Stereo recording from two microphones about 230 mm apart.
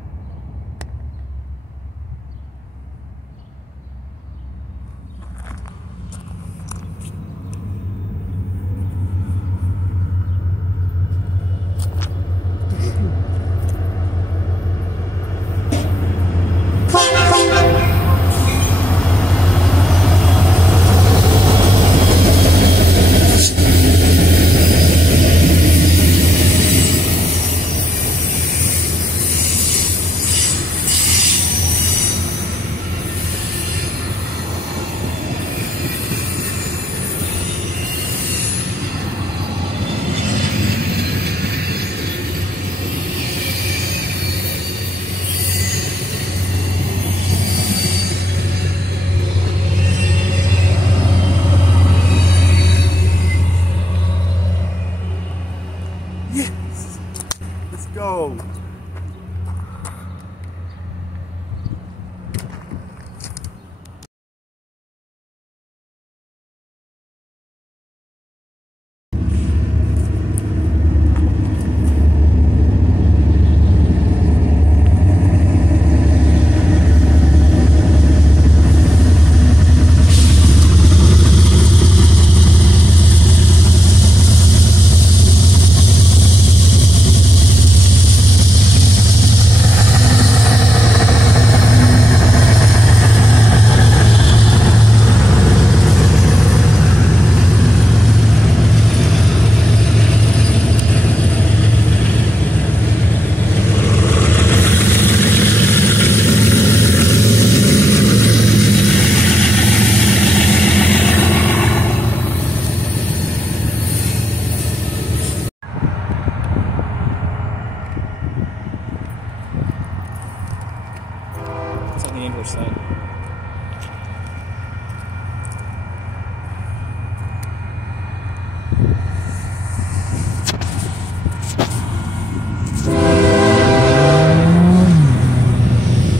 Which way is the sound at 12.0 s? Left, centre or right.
Centre.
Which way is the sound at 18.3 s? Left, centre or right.
Centre.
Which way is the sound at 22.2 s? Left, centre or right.
Right.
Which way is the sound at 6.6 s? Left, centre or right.
Centre.